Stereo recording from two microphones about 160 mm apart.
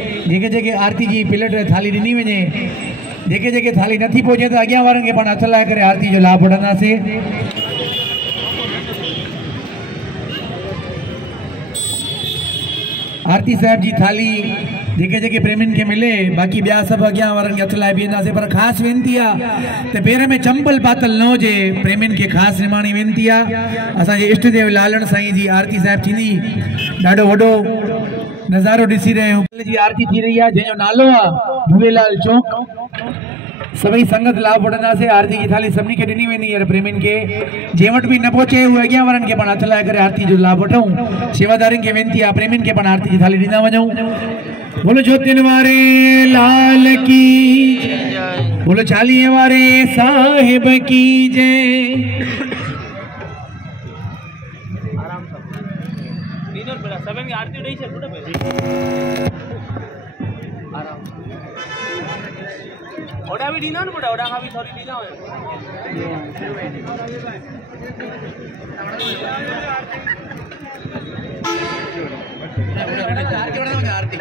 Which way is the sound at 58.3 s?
90° right.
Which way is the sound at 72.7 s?
80° right.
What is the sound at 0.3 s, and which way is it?
A man's voice, 60° right (ahead or behind).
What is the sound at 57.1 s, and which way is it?
Speech, 5° left (ahead or behind).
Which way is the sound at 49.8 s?
50° right (ahead or behind).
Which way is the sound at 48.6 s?
90° right.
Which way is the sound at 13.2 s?
65° right (ahead or behind).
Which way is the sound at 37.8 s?
90° right.